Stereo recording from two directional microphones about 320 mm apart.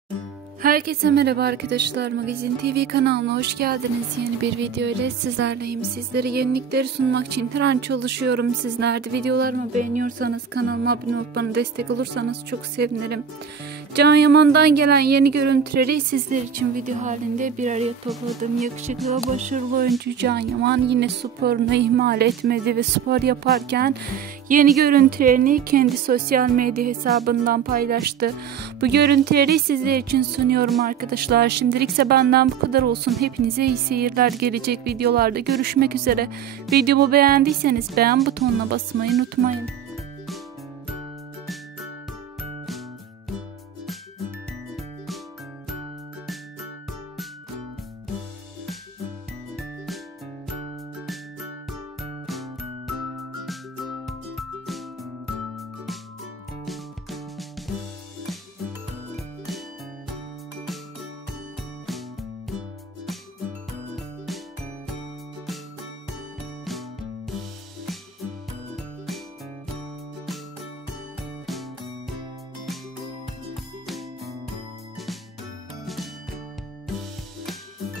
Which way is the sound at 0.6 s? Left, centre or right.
Right.